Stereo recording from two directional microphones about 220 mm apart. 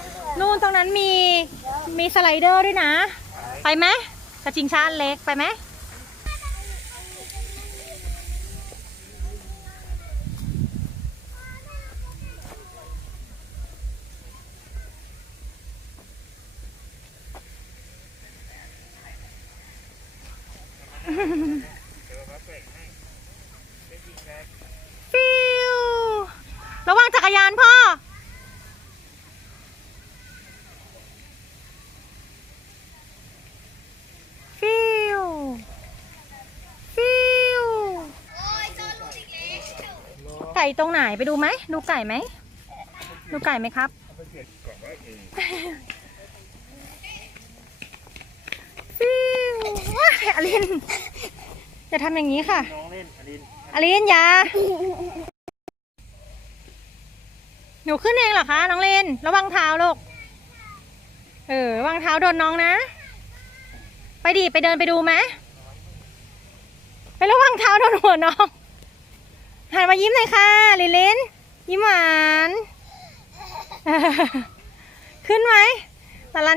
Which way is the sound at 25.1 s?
5° right (ahead or behind).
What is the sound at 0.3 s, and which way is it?
Speech, 10° left (ahead or behind).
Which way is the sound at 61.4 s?
5° right (ahead or behind).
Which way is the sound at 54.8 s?
5° right (ahead or behind).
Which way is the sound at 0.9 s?
25° left (ahead or behind).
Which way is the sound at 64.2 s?
Centre (ahead or behind).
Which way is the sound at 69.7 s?
Centre (ahead or behind).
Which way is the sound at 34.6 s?
5° right (ahead or behind).